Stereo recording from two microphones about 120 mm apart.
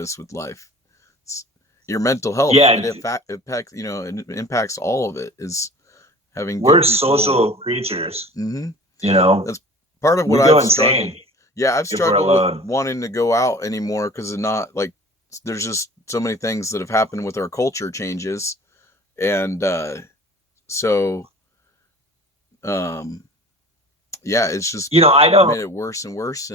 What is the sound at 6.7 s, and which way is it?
Speech, 55° right (ahead or behind).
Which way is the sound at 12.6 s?
25° left (ahead or behind).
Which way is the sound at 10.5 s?
55° right (ahead or behind).